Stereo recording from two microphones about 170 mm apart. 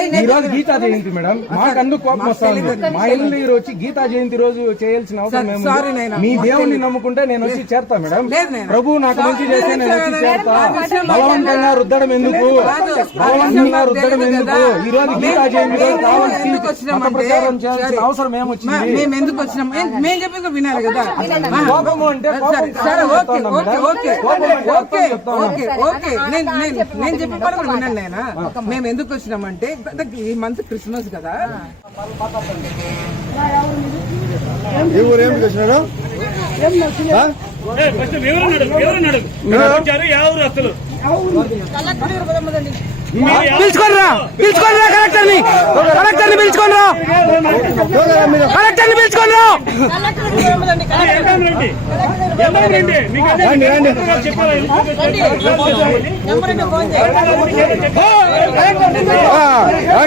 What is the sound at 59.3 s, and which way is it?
Speech, 25° right (ahead or behind).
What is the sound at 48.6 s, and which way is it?
A man's voice, 15° left (ahead or behind).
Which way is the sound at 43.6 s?
20° left (ahead or behind).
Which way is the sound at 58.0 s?
75° left (ahead or behind).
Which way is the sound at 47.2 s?
50° left (ahead or behind).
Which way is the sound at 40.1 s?
90° left.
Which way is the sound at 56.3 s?
Centre (ahead or behind).